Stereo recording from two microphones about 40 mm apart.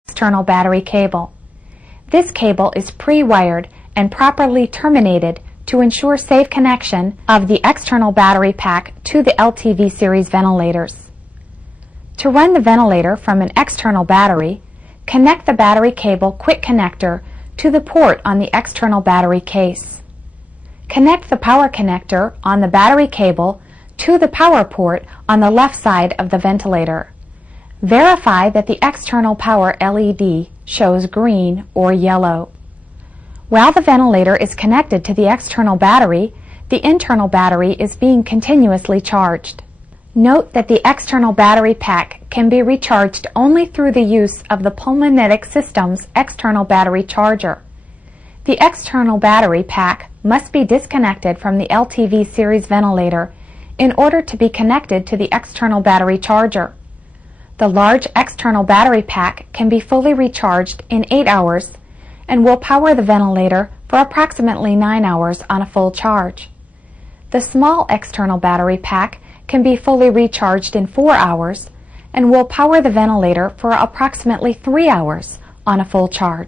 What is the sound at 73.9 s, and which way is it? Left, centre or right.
A woman's voice, right.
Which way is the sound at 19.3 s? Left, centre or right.
Right.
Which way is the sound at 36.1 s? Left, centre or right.
Right.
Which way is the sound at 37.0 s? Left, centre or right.
Right.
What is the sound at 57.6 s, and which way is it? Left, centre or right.
A woman's voice, right.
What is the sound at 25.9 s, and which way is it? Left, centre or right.
A woman's voice, right.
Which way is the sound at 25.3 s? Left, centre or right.
Centre.